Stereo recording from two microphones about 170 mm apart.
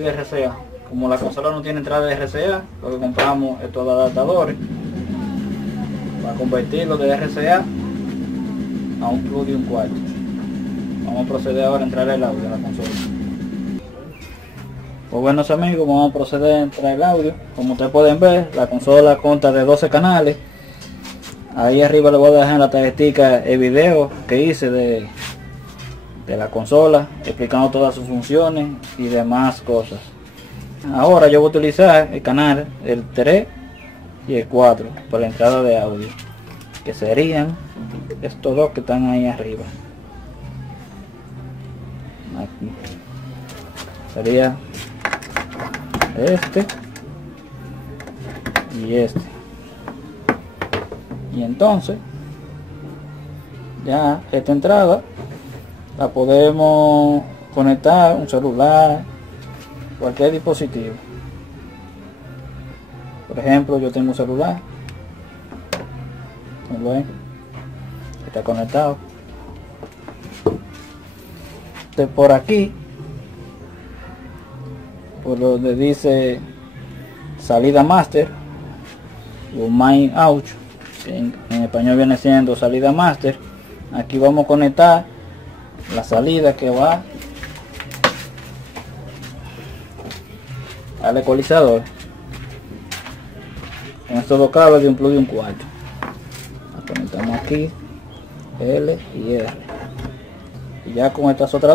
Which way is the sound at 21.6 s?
25° left (ahead or behind).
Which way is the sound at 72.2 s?
5° left (ahead or behind).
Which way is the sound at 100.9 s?
20° left (ahead or behind).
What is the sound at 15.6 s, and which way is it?
Speech, 25° left (ahead or behind).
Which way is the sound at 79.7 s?
30° left (ahead or behind).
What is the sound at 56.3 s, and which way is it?
Speech, 25° left (ahead or behind).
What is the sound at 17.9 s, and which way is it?
Speech, 20° left (ahead or behind).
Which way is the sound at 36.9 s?
10° left (ahead or behind).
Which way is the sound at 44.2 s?
20° left (ahead or behind).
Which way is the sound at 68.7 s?
10° left (ahead or behind).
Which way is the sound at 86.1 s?
25° left (ahead or behind).